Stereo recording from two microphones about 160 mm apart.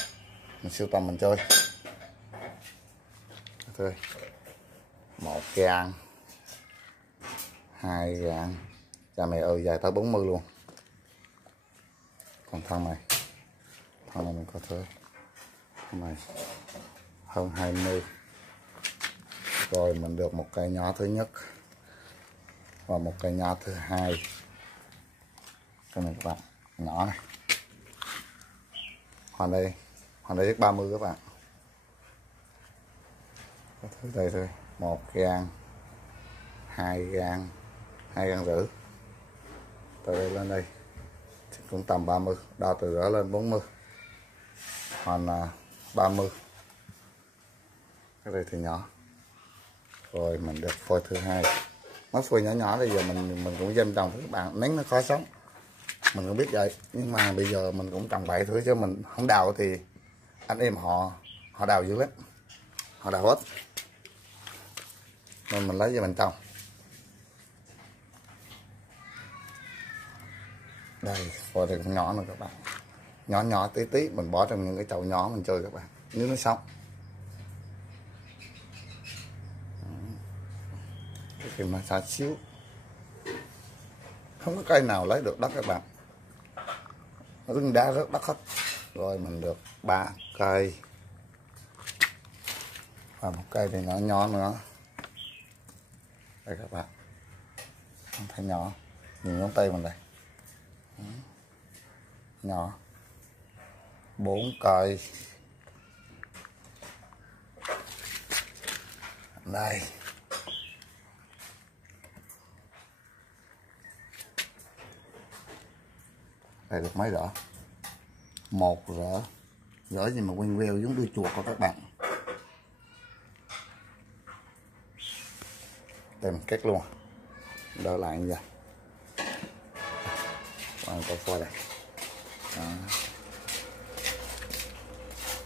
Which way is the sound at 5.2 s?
5° right (ahead or behind).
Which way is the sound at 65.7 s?
20° right (ahead or behind).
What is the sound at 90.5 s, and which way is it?
Speech, 15° right (ahead or behind).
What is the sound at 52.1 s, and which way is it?
Speech, 20° right (ahead or behind).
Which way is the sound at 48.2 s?
10° right (ahead or behind).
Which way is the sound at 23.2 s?
15° right (ahead or behind).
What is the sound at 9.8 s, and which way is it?
Speech, 25° right (ahead or behind).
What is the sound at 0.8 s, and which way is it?
Speech, 20° right (ahead or behind).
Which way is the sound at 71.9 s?
10° right (ahead or behind).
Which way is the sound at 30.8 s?
5° right (ahead or behind).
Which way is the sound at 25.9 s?
15° right (ahead or behind).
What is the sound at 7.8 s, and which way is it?
Speech, 20° right (ahead or behind).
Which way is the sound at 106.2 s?
15° left (ahead or behind).